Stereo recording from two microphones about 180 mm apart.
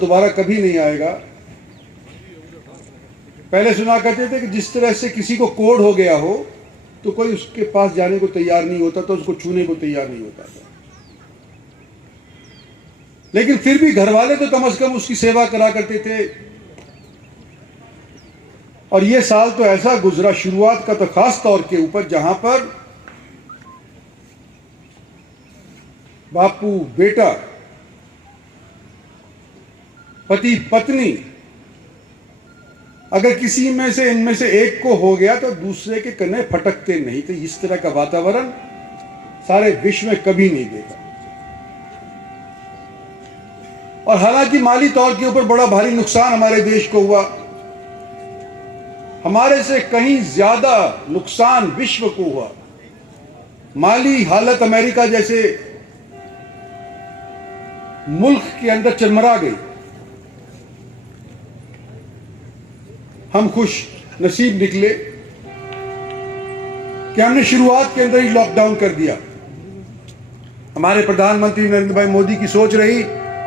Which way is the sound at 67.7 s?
35° right (ahead or behind).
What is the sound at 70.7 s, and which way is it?
A man's voice, 50° right (ahead or behind).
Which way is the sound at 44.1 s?
40° right (ahead or behind).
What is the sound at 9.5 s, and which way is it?
A man's voice, 45° right (ahead or behind).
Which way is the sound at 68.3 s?
45° right (ahead or behind).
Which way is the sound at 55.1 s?
40° right (ahead or behind).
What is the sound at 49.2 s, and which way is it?
A man's voice, 45° right (ahead or behind).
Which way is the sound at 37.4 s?
45° right (ahead or behind).